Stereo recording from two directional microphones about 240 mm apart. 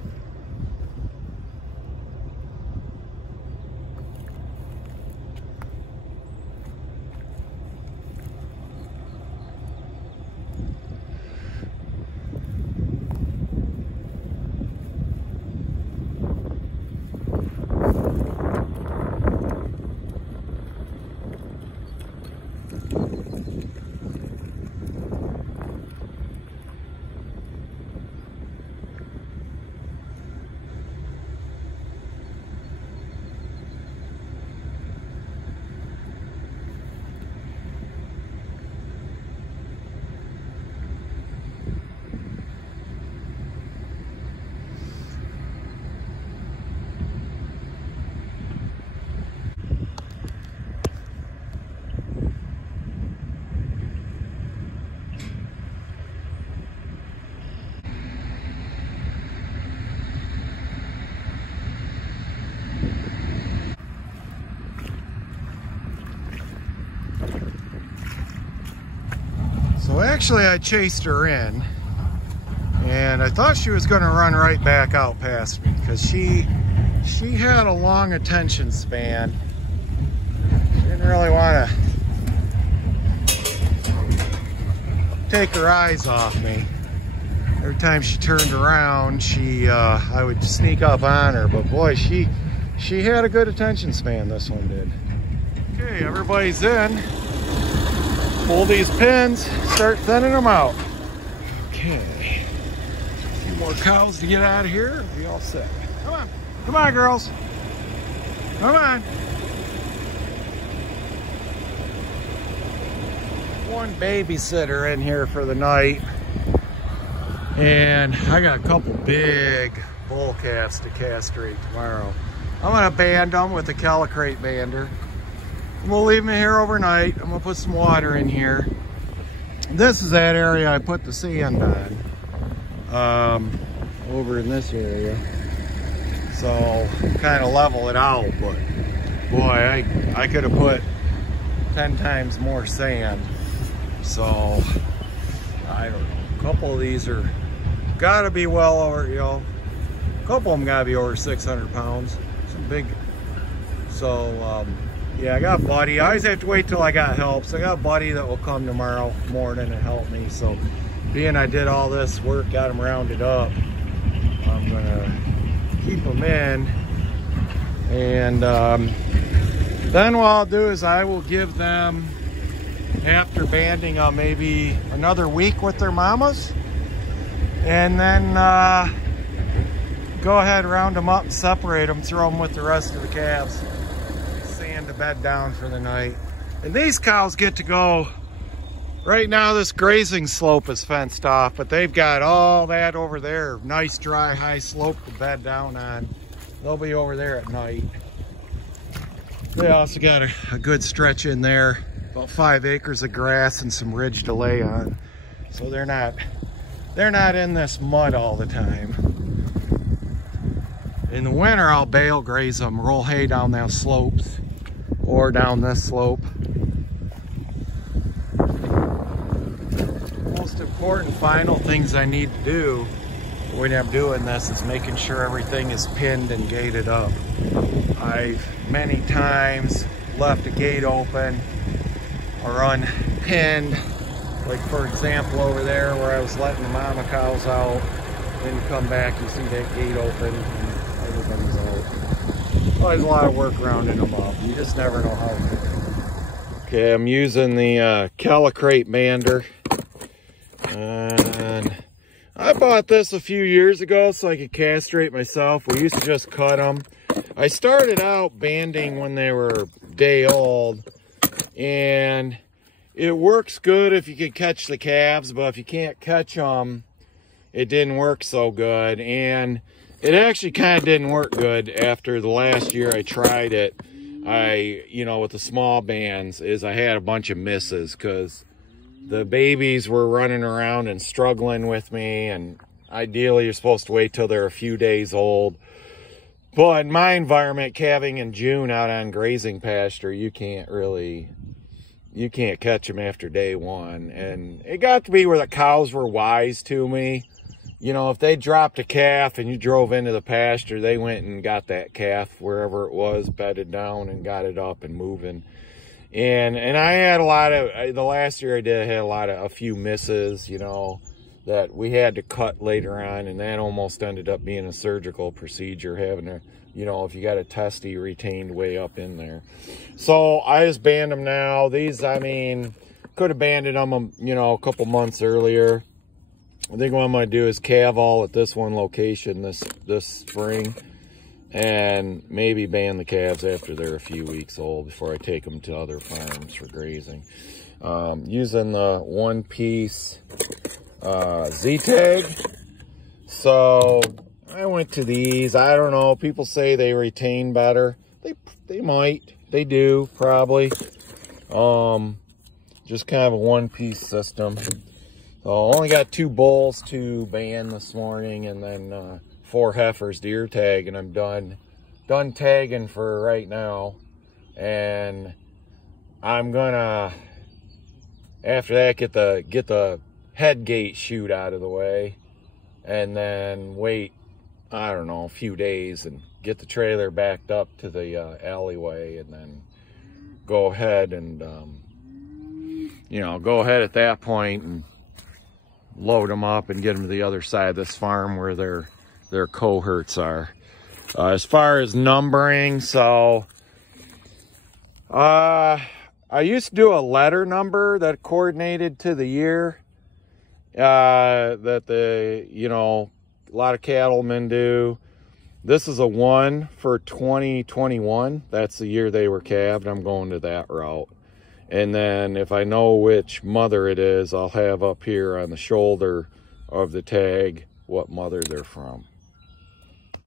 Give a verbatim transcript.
So actually I chased her in and I thought she was going to run right back out past me because she she had a long attention span. She didn't really want to take her eyes off me. Every time she turned around, she uh, I would sneak up on her, but boy, she she had a good attention span, this one did. Okay, everybody's in. Pull these pins, start thinning them out. Okay. A few more cows to get out of here. Be all set. Come on. Come on, girls. Come on. One babysitter in here for the night. And I got a couple big bull calves to castrate tomorrow. I'm gonna band them with a Calicrate bander. We'll leave them here overnight. I'm gonna put some water in here. This is that area I put the sand on. Um, over in this area. So kind of level it out, but boy, I, I could have put ten times more sand. So I don't know. A couple of these are gotta be well over, you know, a couple of them gotta be over six hundred pounds. Some big, so um, yeah, I got Buddy. I always have to wait till I got help. So I got Buddy that will come tomorrow morning and help me. So being I did all this work, got them rounded up, I'm gonna keep them in. And um, then what I'll do is I will give them, after banding them, maybe another week with their mamas. And then uh, go ahead, round them up, separate them, throw them with the rest of the calves. To bed down for the night. And these cows get to go, right now this grazing slope is fenced off, but they've got all that over there, nice dry high slope to bed down on. They'll be over there at night. They also got a, a good stretch in there, about five acres of grass and some ridge to lay on, so they're not they're not in this mud all the time. In the winter I'll bale graze them, roll hay down those slopes or down this slope. Most important final things I need to do when I'm doing this is making sure everything is pinned and gated up. I've many times left a gate open or unpinned, like for example over there where I was letting the mama cows out. Then you come back, you see that gate open and everything's out. Always a lot of work rounding them up. You just never know how to do it. Okay, I'm using the uh, Calicrate bander. And I bought this a few years ago so I could castrate myself. We used to just cut them. I started out banding when they were day old, and it works good if you can catch the calves, but if you can't catch them, it didn't work so good. And it actually kind of didn't work good after the last year I tried it. I, you know, with the small bands, is I had a bunch of misses because the babies were running around and struggling with me, and ideally you're supposed to wait till they're a few days old. But in my environment, calving in June out on grazing pasture, you can't really, you can't catch them after day one. And it got to be where the cows were wise to me. You know, if they dropped a calf and you drove into the pasture, they went and got that calf wherever it was, bedded down and got it up and moving. And and I had a lot of, the last year I did, I had a lot of, a few misses, you know, that we had to cut later on, and that almost ended up being a surgical procedure, having a, you know, if you got a testy retained way up in there. So I just band them now. These, I mean, could have banded them, you know, a couple months earlier. I think what I'm going to do is calve all at this one location this, this spring, and maybe band the calves after they're a few weeks old before I take them to other farms for grazing. Um, using the one piece uh, Z-Tag. So I went to these. I don't know. People say they retain better. They, they might. They do, probably. Um, just kind of a one piece system. So I only got two bulls to band this morning, and then uh, four heifers to ear tag, and I'm done done tagging for right now. And I'm gonna, after that, get the get the head gate chute out of the way, and then wait, I don't know, a few days and get the trailer backed up to the uh, alleyway, and then go ahead and um, you know, go ahead at that point and load them up and get them to the other side of this farm where their their cohorts are. Uh, as far as numbering, so uh, I used to do a letter number that coordinated to the year uh, that the, you know, a lot of cattlemen do. This is a one for twenty twenty-one. That's the year they were calved. I'm going to that route. And then if I know which mother it is, I'll have up here on the shoulder of the tag what mother they're from.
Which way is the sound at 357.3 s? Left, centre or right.
Centre.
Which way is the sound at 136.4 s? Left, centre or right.
Left.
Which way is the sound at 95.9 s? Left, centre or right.
Centre.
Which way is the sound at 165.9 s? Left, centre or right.
Centre.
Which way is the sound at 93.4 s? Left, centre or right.
Centre.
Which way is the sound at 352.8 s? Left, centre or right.
Left.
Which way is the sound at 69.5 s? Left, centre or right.
Left.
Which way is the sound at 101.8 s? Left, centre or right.
Left.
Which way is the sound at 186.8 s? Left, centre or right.
Centre.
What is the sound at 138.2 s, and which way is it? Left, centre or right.
Vehicle, left.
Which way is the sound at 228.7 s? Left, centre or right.
Centre.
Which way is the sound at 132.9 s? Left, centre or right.
Centre.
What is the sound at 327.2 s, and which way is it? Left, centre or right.
Speech, centre.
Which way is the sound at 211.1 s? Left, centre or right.
Left.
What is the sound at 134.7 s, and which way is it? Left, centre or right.
Speech, left.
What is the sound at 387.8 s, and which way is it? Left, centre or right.
Speech, centre.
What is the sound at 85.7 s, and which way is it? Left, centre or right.
Speech, centre.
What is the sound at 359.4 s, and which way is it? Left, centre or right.
Speech, centre.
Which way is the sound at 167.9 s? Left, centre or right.
Centre.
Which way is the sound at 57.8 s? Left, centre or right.
Left.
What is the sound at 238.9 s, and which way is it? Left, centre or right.
Speech, centre.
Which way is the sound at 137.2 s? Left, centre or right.
Centre.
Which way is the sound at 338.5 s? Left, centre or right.
Left.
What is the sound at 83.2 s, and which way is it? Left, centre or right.
Vehicle, right.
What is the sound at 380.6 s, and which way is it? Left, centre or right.
Speech, centre.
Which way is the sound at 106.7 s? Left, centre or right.
Centre.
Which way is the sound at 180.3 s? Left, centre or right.
Centre.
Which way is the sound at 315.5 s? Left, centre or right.
Centre.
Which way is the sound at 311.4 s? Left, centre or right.
Centre.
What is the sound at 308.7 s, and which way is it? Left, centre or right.
Speech, centre.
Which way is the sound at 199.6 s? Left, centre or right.
Left.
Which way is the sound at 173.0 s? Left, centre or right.
Left.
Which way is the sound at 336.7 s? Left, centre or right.
Left.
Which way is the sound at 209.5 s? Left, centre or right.
Centre.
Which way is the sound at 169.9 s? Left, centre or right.
Centre.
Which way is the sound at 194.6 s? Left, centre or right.
Left.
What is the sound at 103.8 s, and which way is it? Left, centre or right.
Speech, left.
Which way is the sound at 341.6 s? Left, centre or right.
Centre.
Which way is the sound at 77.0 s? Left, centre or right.
Centre.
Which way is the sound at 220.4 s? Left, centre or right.
Centre.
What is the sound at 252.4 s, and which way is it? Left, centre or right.
Speech, centre.